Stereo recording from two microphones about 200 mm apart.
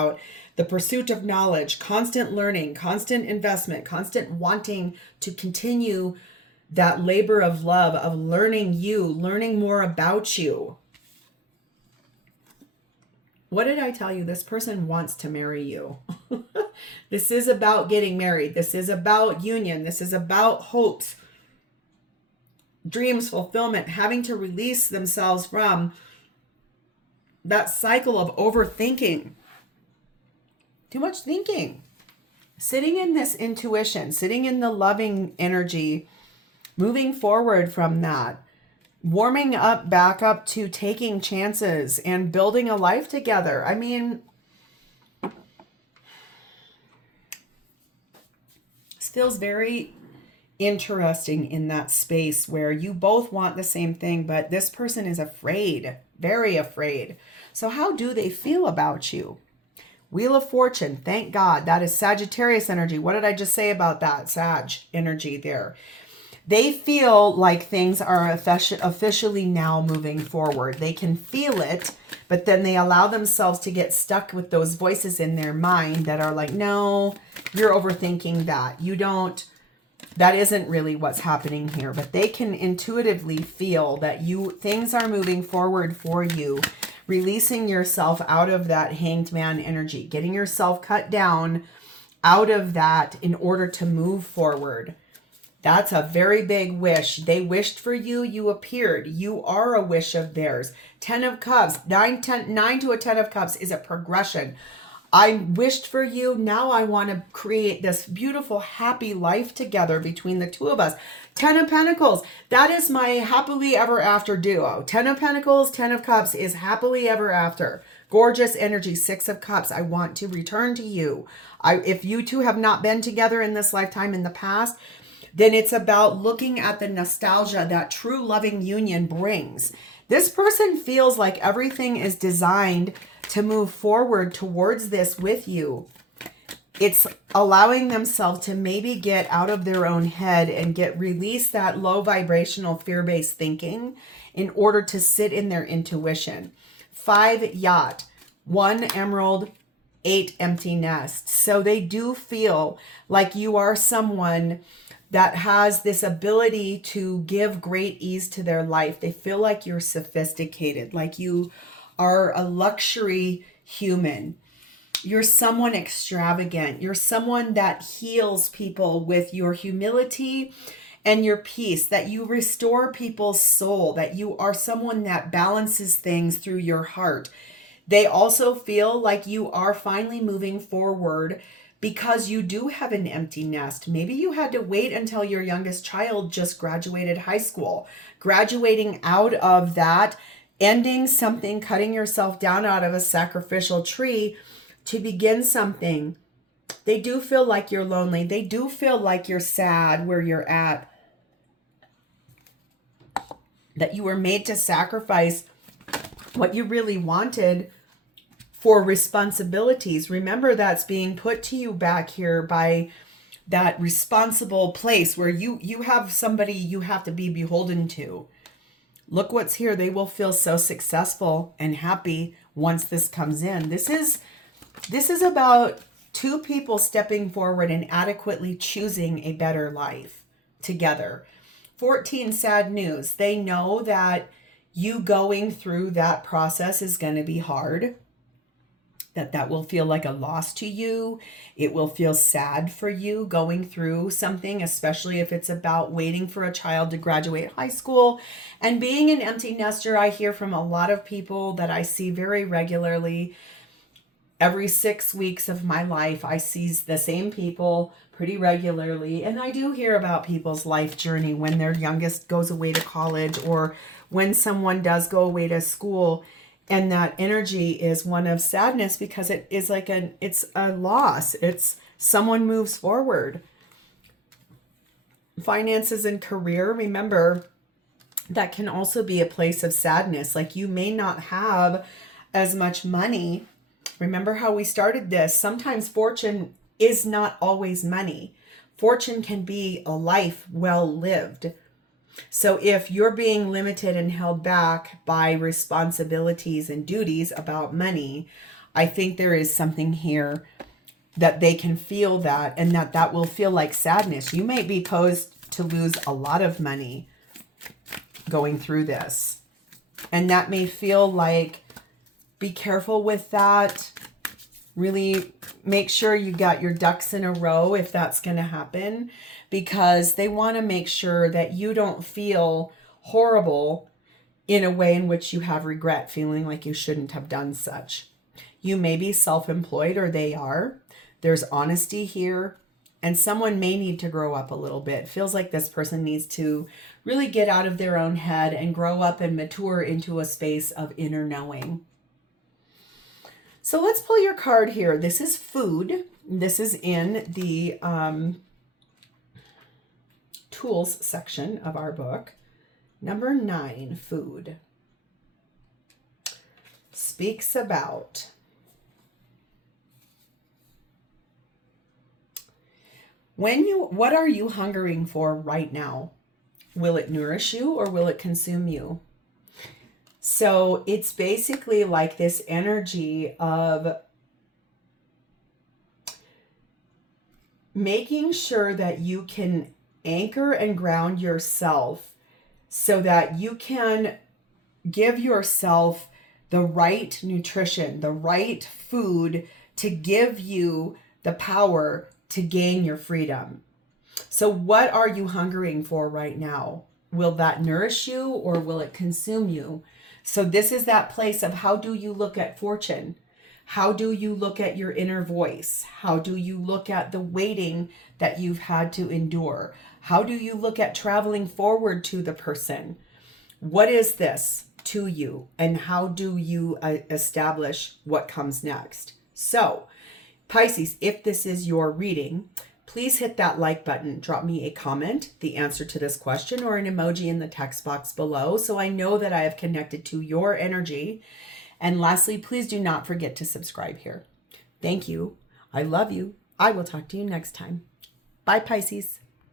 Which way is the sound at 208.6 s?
25° left (ahead or behind).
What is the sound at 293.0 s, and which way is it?
Speech, 25° left (ahead or behind).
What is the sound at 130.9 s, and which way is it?
Speech, 25° left (ahead or behind).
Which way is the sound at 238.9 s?
40° left (ahead or behind).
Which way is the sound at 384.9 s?
40° left (ahead or behind).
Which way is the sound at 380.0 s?
30° left (ahead or behind).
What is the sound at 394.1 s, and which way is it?
Speech, 35° left (ahead or behind).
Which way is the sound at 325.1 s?
25° left (ahead or behind).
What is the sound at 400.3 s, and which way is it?
Speech, 35° left (ahead or behind).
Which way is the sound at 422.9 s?
30° left (ahead or behind).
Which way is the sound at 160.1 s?
40° left (ahead or behind).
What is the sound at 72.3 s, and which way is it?
Speech, 20° left (ahead or behind).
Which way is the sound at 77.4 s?
Centre (ahead or behind).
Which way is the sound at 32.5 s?
15° left (ahead or behind).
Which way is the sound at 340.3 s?
30° left (ahead or behind).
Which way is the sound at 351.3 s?
30° left (ahead or behind).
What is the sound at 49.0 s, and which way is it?
Speech, 45° left (ahead or behind).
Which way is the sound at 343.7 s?
25° left (ahead or behind).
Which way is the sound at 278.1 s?
25° left (ahead or behind).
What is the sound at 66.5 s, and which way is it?
Speech, 20° left (ahead or behind).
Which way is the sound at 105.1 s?
25° left (ahead or behind).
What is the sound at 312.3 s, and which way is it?
Speech, 25° left (ahead or behind).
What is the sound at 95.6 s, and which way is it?
Speech, 35° left (ahead or behind).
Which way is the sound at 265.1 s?
15° left (ahead or behind).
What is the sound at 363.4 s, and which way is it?
Speech, 40° left (ahead or behind).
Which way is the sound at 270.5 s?
20° left (ahead or behind).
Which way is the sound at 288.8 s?
30° left (ahead or behind).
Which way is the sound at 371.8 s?
30° left (ahead or behind).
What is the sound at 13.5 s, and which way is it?
Speech, 35° left (ahead or behind).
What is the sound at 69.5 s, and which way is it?
Speech, 15° left (ahead or behind).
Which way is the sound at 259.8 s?
35° left (ahead or behind).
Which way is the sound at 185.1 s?
40° left (ahead or behind).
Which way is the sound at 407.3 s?
35° left (ahead or behind).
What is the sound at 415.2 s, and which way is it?
Speech, 25° left (ahead or behind).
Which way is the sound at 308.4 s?
20° left (ahead or behind).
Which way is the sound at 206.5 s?
20° left (ahead or behind).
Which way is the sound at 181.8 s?
40° left (ahead or behind).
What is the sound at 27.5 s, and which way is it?
Speech, 40° left (ahead or behind).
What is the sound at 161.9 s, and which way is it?
A woman's voice, 45° left (ahead or behind).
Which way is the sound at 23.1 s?
40° left (ahead or behind).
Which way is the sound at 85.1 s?
10° left (ahead or behind).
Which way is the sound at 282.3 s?
35° left (ahead or behind).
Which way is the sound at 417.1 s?
30° left (ahead or behind).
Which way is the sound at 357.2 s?
30° left (ahead or behind).